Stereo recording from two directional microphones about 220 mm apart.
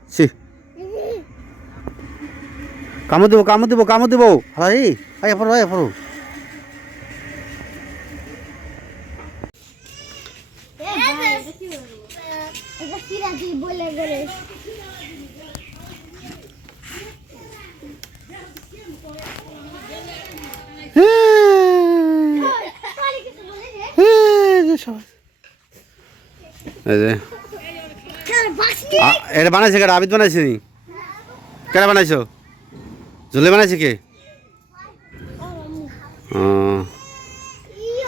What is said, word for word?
C কামড় দেবো কামড় দেবো কামড় দেবো হাই আয় পড়ো আয় পড়ো এটা বানাইছে কেটা আবিদ বানাইছে নি কেটা বানাইছো জলে বানাইছে কে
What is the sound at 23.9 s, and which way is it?
Baby cry, centre (ahead or behind).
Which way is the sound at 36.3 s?
5° left (ahead or behind).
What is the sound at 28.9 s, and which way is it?
Speech, 15° left (ahead or behind).